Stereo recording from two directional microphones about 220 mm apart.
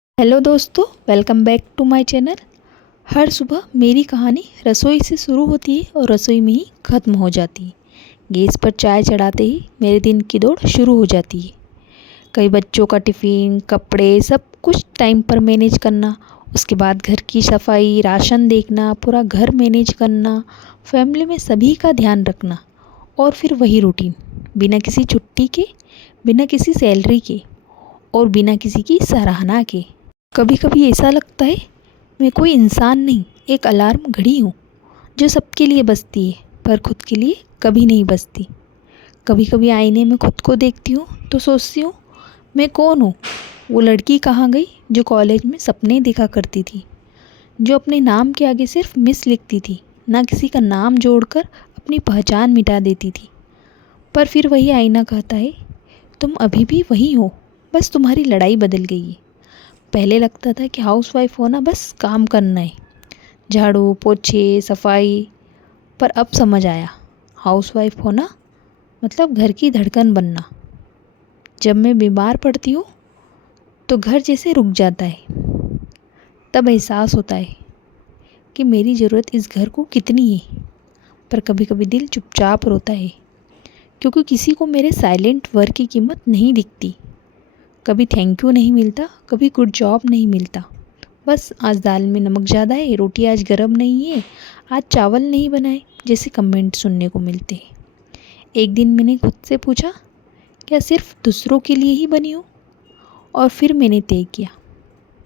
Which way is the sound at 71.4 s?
45° left (ahead or behind).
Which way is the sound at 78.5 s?
45° left (ahead or behind).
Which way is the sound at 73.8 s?
45° left (ahead or behind).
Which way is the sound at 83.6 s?
40° left (ahead or behind).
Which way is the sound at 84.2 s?
45° left (ahead or behind).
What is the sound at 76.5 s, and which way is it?
A woman's voice, 45° left (ahead or behind).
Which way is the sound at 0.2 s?
45° left (ahead or behind).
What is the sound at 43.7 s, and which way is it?
A woman's voice, 45° left (ahead or behind).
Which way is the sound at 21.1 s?
45° left (ahead or behind).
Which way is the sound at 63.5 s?
45° left (ahead or behind).